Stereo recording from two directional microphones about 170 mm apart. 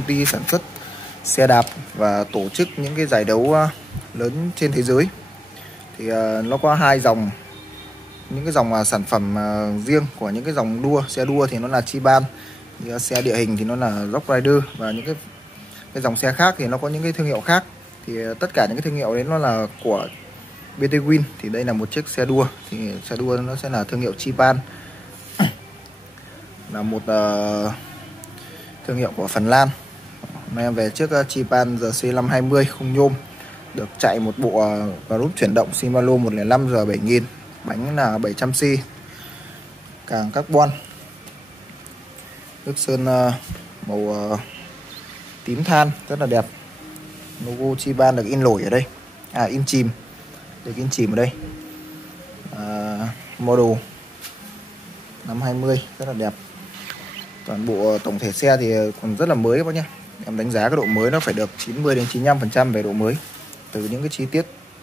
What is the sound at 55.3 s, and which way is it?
Speech, 20° right (ahead or behind).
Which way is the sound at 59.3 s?
5° left (ahead or behind).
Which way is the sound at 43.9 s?
5° right (ahead or behind).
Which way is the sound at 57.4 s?
15° left (ahead or behind).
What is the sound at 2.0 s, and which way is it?
A man's voice, centre (ahead or behind).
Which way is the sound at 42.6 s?
5° right (ahead or behind).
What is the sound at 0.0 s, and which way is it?
Speech, 10° left (ahead or behind).